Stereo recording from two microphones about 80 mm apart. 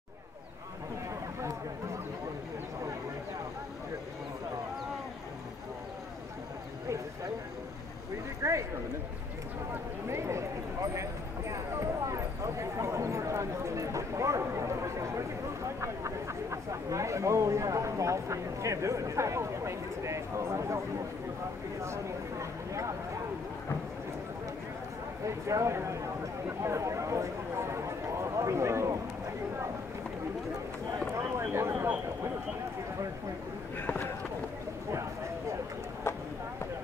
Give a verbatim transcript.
Well, you did great. You made it. Okay. Yeah. Okay. Oh, yeah. Can't do it. I can't make it today. Hey, Joe. Yeah.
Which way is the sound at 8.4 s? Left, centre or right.
Right.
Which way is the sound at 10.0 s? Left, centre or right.
Right.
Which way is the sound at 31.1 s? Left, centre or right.
Right.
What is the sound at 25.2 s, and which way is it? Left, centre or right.
Speech, right.